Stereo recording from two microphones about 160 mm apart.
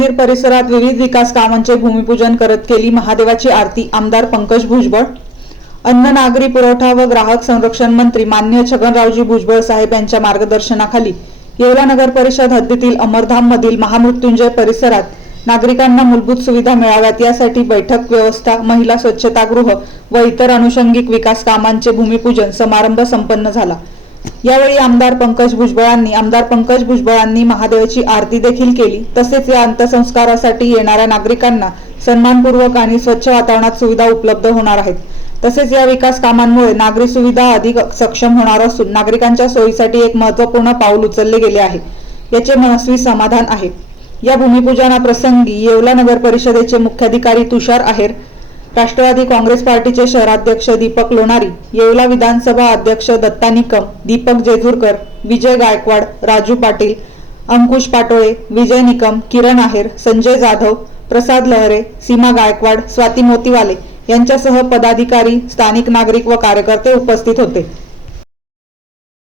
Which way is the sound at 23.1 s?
35° left (ahead or behind).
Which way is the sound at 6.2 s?
40° left (ahead or behind).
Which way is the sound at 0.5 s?
35° left (ahead or behind).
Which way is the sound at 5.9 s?
25° left (ahead or behind).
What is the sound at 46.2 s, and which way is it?
A woman's voice, 40° left (ahead or behind).